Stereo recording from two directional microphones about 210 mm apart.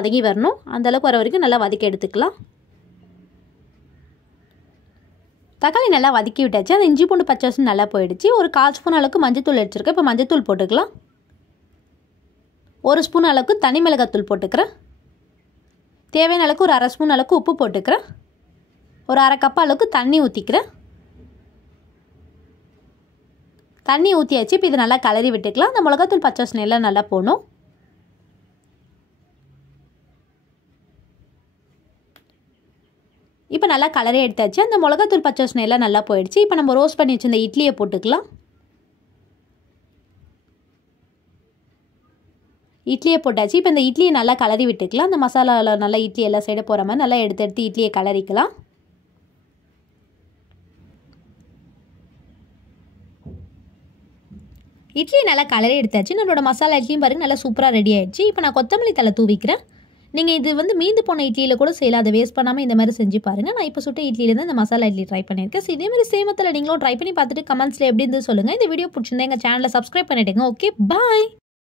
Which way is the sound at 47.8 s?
25° left (ahead or behind).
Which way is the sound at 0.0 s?
20° left (ahead or behind).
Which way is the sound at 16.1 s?
20° left (ahead or behind).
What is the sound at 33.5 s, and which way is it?
A woman's voice, 25° left (ahead or behind).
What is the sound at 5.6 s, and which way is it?
Speech, 25° left (ahead or behind).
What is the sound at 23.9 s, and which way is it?
A woman's voice, 20° left (ahead or behind).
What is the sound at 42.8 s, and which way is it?
A woman's voice, 20° left (ahead or behind).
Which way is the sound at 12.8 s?
20° left (ahead or behind).